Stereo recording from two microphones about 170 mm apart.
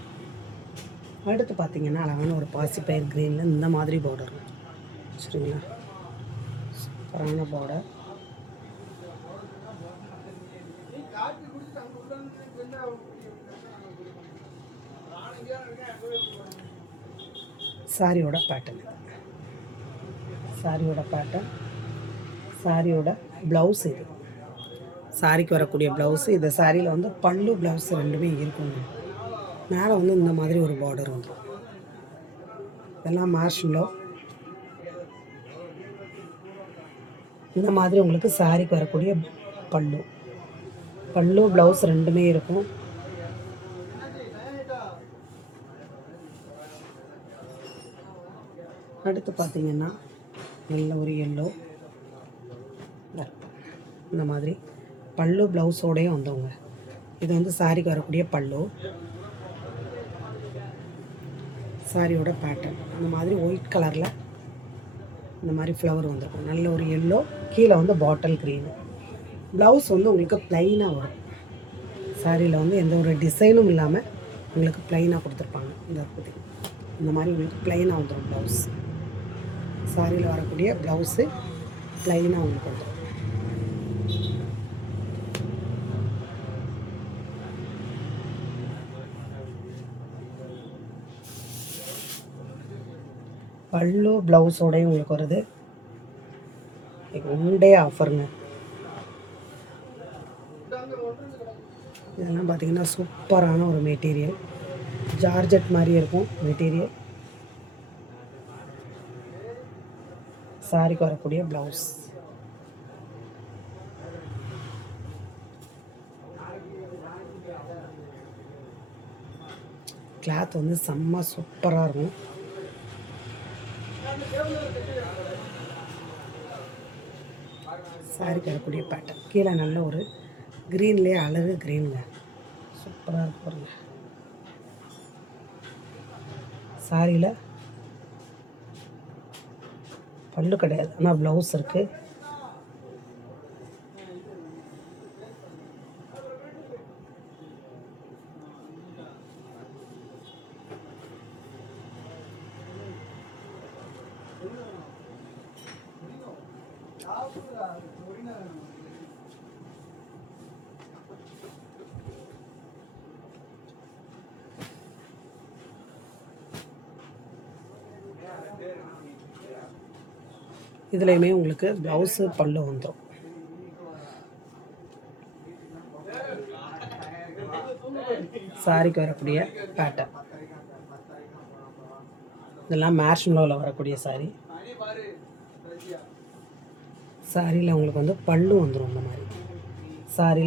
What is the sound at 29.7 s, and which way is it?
Speech, 85° right.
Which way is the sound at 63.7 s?
60° right (ahead or behind).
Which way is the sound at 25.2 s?
90° right.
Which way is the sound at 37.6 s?
40° right (ahead or behind).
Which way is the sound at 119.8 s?
65° right (ahead or behind).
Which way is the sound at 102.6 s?
70° right (ahead or behind).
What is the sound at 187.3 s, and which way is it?
Speech, 50° right (ahead or behind).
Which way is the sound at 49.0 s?
70° right (ahead or behind).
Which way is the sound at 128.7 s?
70° right (ahead or behind).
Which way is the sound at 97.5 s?
50° right (ahead or behind).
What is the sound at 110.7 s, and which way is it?
Speech, 45° right (ahead or behind).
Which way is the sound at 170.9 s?
65° right (ahead or behind).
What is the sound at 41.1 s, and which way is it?
Speech, 45° right (ahead or behind).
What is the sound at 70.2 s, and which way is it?
Speech, 80° right.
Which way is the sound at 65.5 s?
65° right (ahead or behind).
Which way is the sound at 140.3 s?
40° right (ahead or behind).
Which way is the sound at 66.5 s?
80° right.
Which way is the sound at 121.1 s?
55° right (ahead or behind).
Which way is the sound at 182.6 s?
55° right (ahead or behind).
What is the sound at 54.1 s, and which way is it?
Speech, 65° right (ahead or behind).